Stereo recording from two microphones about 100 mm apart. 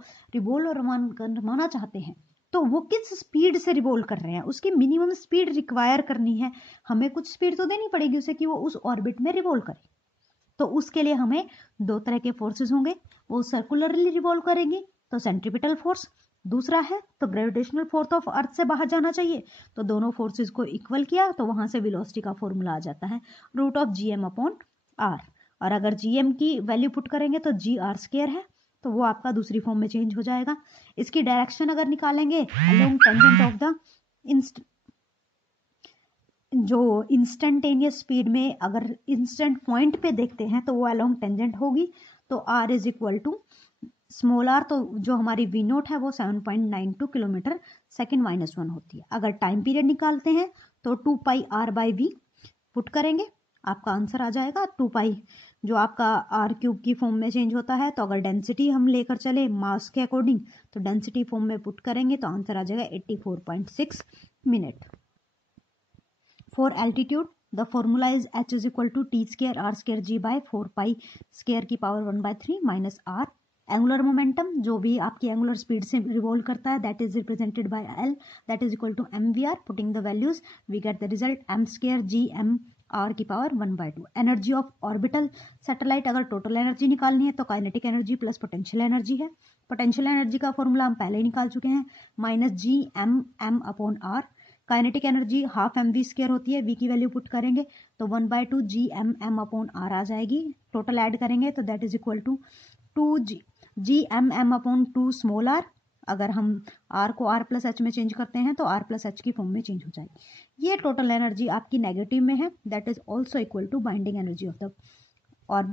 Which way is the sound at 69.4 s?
35° left (ahead or behind).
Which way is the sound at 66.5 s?
40° left (ahead or behind).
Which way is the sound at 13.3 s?
30° left (ahead or behind).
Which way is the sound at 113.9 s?
30° left (ahead or behind).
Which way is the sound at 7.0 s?
40° left (ahead or behind).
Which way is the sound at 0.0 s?
35° left (ahead or behind).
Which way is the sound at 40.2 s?
35° left (ahead or behind).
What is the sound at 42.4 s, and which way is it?
A woman's voice, 30° left (ahead or behind).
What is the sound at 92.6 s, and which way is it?
Speech, 30° left (ahead or behind).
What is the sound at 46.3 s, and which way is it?
A woman's voice, 25° left (ahead or behind).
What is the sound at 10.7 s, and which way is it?
A woman's voice, 15° left (ahead or behind).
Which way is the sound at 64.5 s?
35° left (ahead or behind).